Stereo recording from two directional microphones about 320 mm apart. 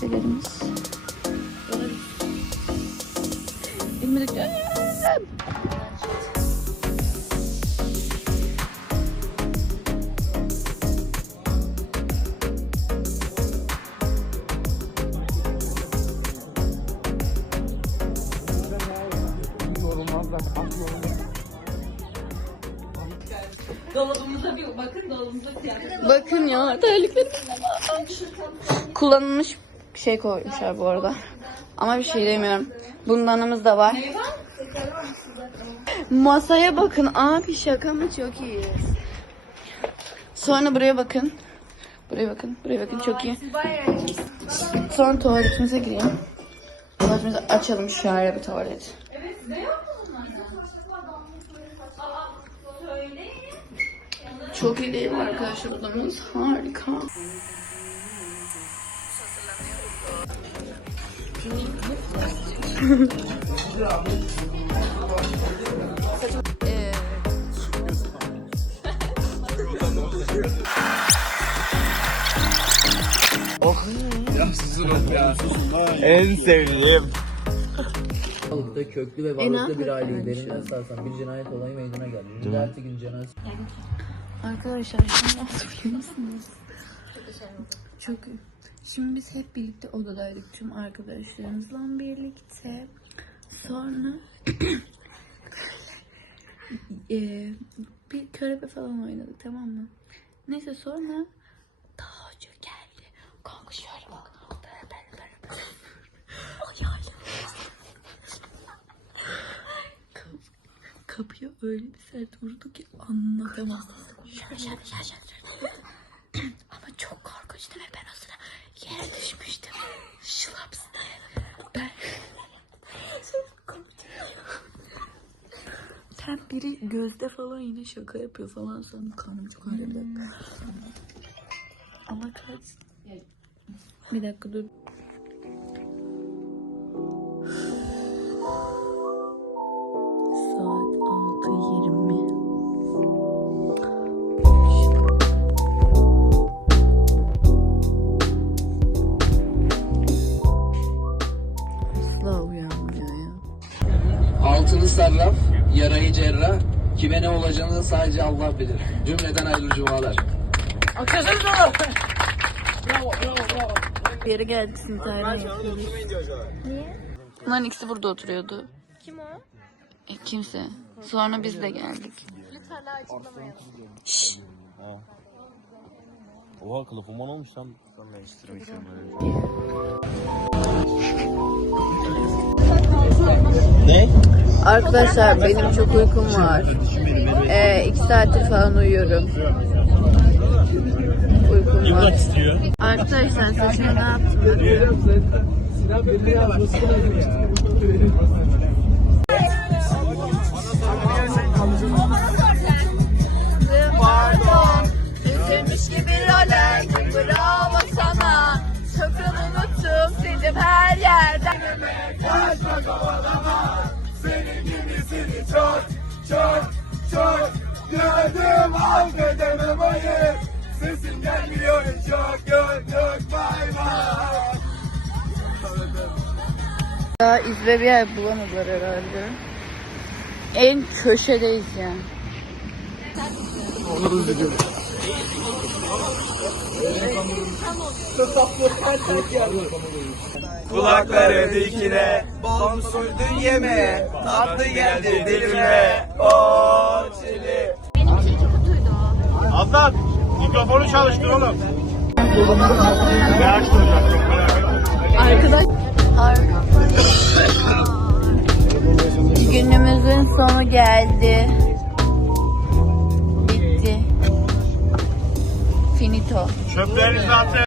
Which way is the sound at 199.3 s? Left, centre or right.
Centre.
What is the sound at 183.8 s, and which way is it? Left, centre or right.
Speech, left.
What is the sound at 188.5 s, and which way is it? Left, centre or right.
Speech, centre.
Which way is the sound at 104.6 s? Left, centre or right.
Centre.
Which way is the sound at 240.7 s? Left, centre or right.
Centre.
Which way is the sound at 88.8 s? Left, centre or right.
Centre.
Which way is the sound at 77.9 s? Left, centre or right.
Centre.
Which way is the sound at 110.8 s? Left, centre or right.
Centre.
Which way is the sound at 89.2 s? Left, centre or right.
Centre.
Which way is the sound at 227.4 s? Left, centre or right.
Centre.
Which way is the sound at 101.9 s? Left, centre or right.
Centre.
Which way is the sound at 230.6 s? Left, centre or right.
Centre.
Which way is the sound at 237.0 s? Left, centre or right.
Right.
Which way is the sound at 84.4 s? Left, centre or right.
Centre.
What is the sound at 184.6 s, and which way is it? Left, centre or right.
Speech, centre.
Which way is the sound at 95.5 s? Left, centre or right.
Centre.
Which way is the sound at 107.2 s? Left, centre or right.
Centre.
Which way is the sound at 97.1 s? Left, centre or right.
Centre.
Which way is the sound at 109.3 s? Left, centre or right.
Centre.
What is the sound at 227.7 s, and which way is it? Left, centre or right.
Chant, centre.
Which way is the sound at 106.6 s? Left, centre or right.
Centre.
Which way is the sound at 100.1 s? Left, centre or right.
Centre.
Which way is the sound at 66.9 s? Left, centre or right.
Centre.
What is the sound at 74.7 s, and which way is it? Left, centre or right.
Speech, right.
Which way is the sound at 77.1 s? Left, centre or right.
Centre.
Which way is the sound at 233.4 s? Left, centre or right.
Right.